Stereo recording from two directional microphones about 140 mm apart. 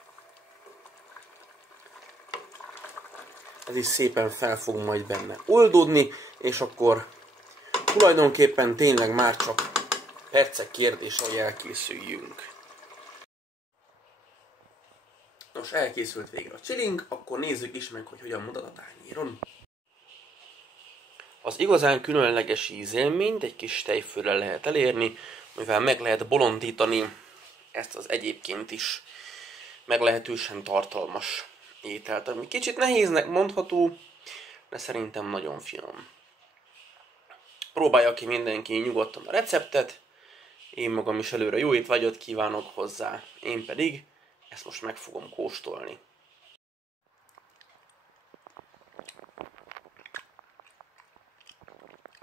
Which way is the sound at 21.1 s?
5° right (ahead or behind).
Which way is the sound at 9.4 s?
Centre (ahead or behind).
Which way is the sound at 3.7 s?
20° right (ahead or behind).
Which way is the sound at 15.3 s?
25° left (ahead or behind).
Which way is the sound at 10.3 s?
30° right (ahead or behind).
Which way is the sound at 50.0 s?
15° left (ahead or behind).